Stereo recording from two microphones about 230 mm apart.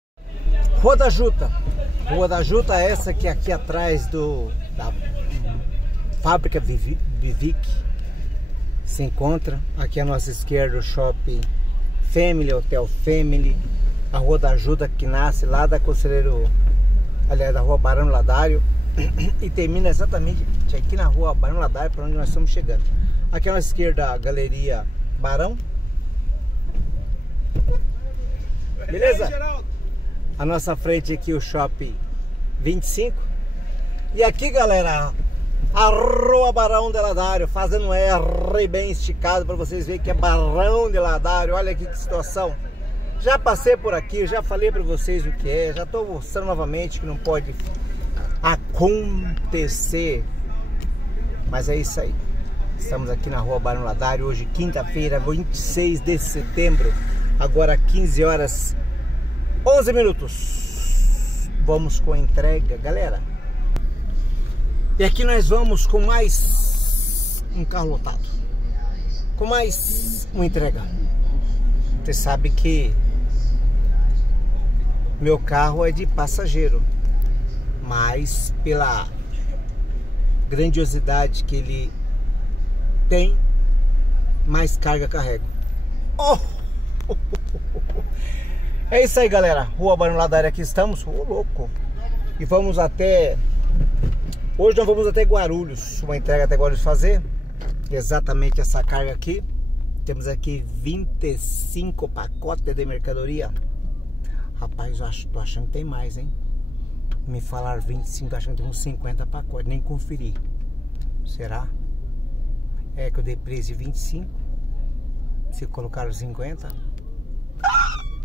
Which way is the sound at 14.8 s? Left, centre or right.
Centre.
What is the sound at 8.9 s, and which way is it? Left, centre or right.
Speech, right.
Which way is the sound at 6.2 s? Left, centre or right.
Centre.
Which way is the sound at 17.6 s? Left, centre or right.
Centre.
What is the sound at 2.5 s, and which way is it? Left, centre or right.
Speech, centre.